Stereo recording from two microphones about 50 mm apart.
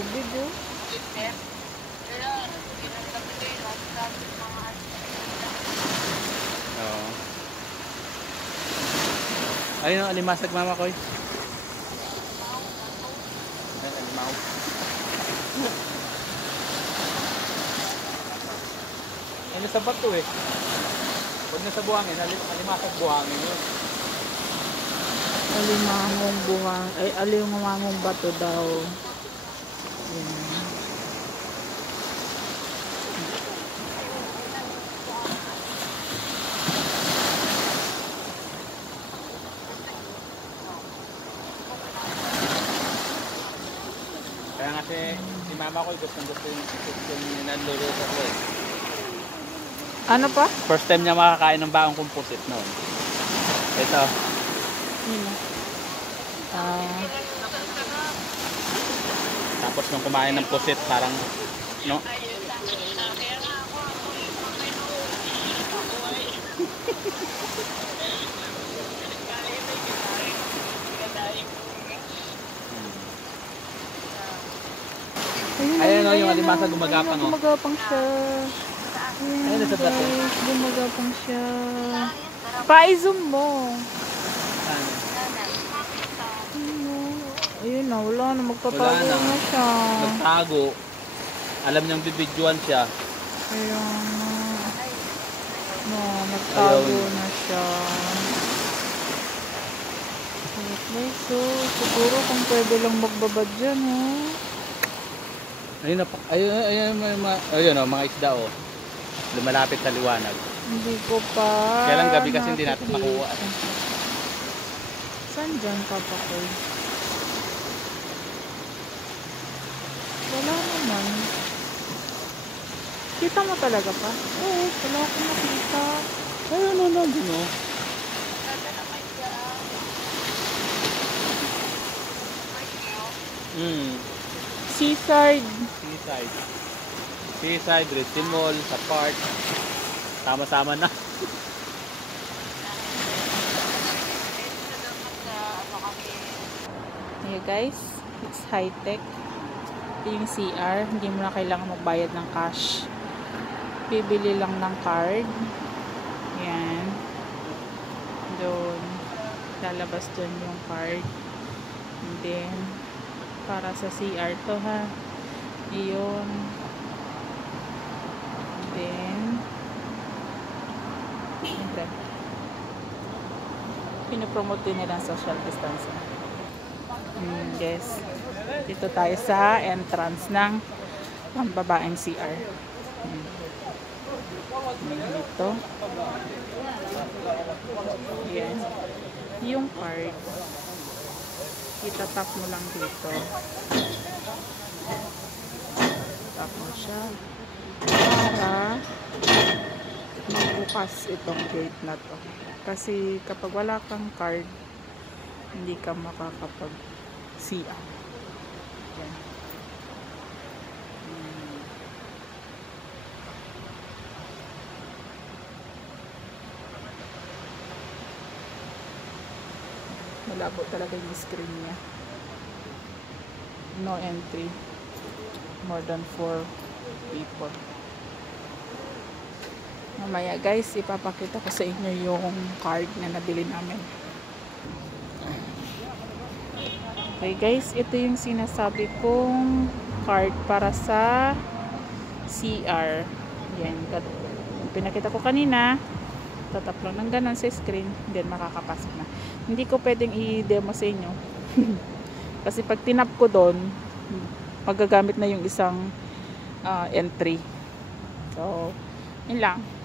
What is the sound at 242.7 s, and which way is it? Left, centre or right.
Speech, right.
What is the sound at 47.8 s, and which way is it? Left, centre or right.
Speech, centre.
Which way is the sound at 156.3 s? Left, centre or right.
Centre.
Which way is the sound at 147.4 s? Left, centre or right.
Right.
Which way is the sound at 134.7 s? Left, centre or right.
Centre.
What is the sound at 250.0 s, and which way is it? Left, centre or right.
Speech, right.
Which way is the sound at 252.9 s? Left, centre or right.
Right.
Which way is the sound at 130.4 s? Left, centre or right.
Centre.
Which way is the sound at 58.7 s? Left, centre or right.
Centre.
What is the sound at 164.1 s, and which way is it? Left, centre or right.
Speech, centre.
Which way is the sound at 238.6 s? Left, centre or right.
Right.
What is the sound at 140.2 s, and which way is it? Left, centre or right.
Speech, right.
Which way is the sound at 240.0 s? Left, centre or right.
Right.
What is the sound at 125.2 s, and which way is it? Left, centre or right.
Speech, left.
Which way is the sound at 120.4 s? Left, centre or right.
Left.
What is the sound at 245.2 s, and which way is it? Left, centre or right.
Speech, right.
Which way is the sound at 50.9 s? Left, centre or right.
Right.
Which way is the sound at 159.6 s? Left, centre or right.
Centre.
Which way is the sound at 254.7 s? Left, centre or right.
Right.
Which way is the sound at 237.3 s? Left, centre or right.
Right.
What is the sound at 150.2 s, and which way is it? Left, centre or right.
Speech, centre.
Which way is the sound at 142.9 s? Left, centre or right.
Left.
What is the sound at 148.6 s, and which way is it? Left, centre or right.
Speech, centre.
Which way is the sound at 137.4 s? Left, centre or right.
Right.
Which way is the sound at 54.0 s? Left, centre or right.
Left.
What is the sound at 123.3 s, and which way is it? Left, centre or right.
Speech, centre.